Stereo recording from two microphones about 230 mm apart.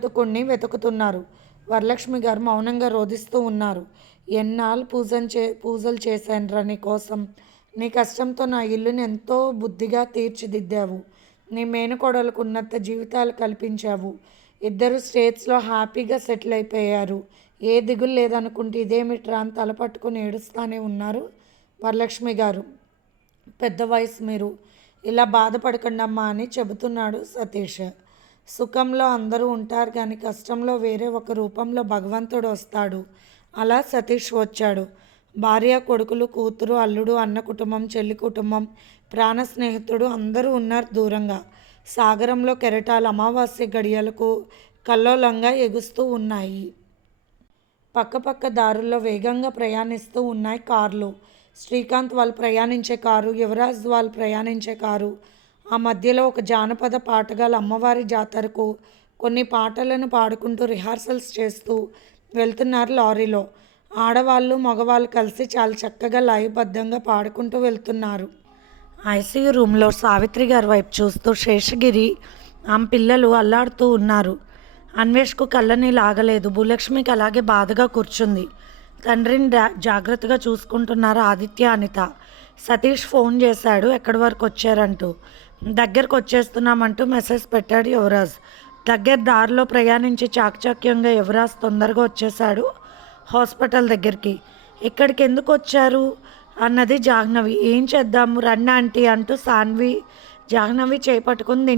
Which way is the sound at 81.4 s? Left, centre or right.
Right.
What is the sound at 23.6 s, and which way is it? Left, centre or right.
Speech, right.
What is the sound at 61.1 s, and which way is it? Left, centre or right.
A woman's voice, right.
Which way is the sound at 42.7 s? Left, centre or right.
Right.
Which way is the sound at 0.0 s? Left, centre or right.
Right.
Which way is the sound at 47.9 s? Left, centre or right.
Right.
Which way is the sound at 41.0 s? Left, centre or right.
Right.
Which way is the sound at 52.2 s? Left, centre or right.
Right.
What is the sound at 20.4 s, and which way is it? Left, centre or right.
Speech, right.